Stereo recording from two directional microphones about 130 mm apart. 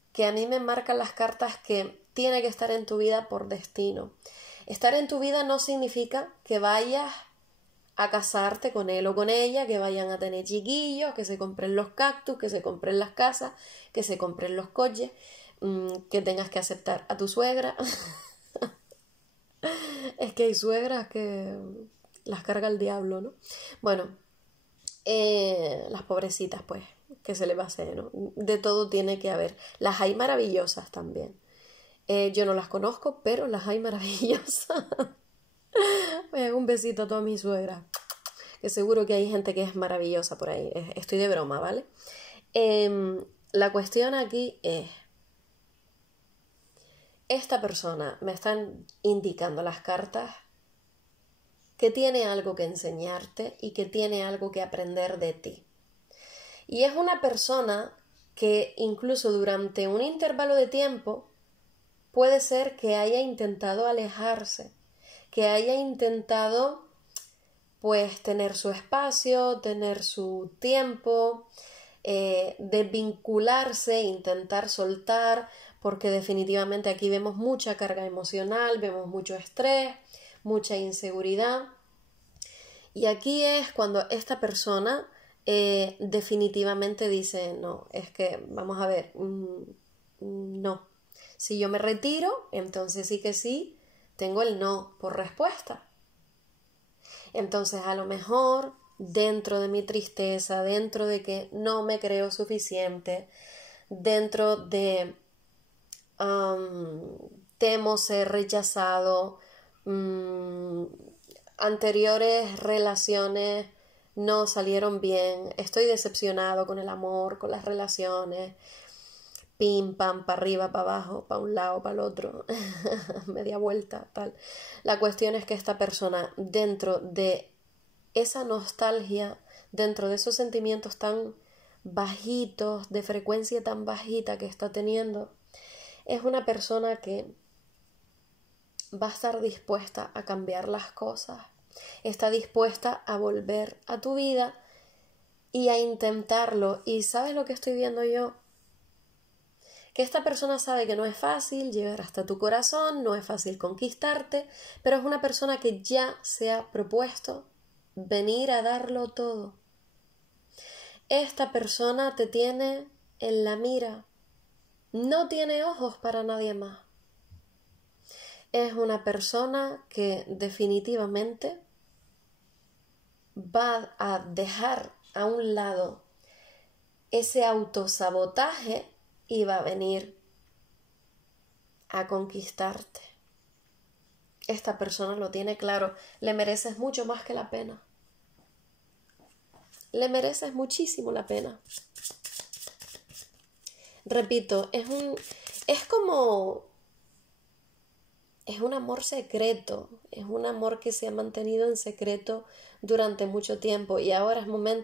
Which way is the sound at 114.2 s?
35° right (ahead or behind).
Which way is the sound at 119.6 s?
25° right (ahead or behind).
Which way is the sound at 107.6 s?
25° right (ahead or behind).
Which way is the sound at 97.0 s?
25° right (ahead or behind).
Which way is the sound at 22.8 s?
35° right (ahead or behind).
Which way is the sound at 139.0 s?
30° right (ahead or behind).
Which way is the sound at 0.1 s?
30° right (ahead or behind).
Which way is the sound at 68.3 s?
35° right (ahead or behind).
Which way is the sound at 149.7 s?
30° right (ahead or behind).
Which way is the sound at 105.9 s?
30° right (ahead or behind).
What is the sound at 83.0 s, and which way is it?
Speech, 30° right (ahead or behind).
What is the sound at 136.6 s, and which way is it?
Speech, 30° right (ahead or behind).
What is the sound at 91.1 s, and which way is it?
Speech, 30° right (ahead or behind).